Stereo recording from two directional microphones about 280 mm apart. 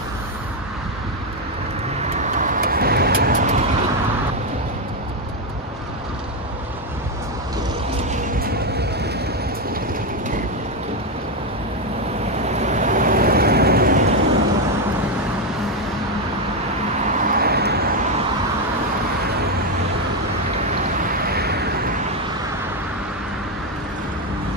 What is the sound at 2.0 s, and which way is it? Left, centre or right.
Vehicle, right.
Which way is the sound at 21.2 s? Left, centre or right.
Right.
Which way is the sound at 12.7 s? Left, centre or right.
Right.